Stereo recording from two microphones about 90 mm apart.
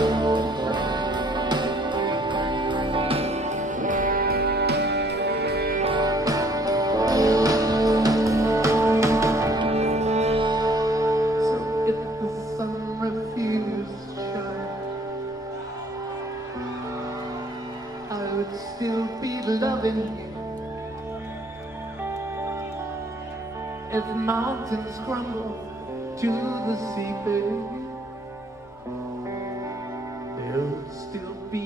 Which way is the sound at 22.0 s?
30° right (ahead or behind).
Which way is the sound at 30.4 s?
40° right (ahead or behind).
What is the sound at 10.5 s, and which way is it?
Music, 45° right (ahead or behind).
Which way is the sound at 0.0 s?
55° right (ahead or behind).